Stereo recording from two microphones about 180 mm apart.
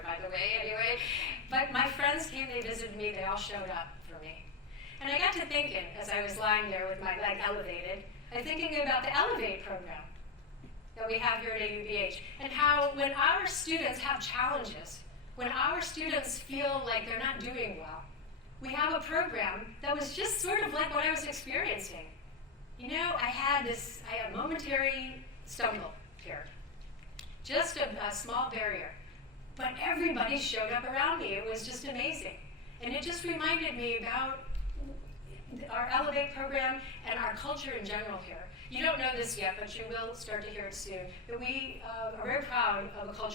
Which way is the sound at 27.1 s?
Centre (ahead or behind).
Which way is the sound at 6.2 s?
Centre (ahead or behind).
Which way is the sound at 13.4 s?
Centre (ahead or behind).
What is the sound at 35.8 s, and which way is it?
A woman's voice, centre (ahead or behind).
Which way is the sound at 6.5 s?
20° left (ahead or behind).